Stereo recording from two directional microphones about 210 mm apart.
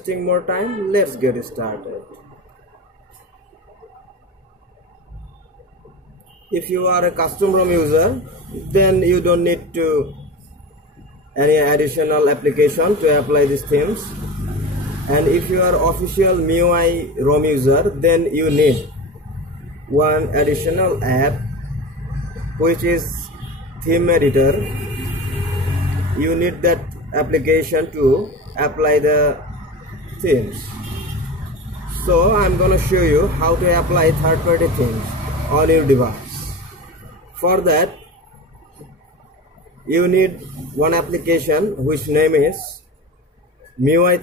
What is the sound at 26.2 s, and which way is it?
A man's voice, 45° right (ahead or behind).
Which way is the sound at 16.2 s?
45° right (ahead or behind).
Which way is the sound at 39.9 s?
45° right (ahead or behind).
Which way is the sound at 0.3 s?
45° right (ahead or behind).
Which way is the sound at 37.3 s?
45° right (ahead or behind).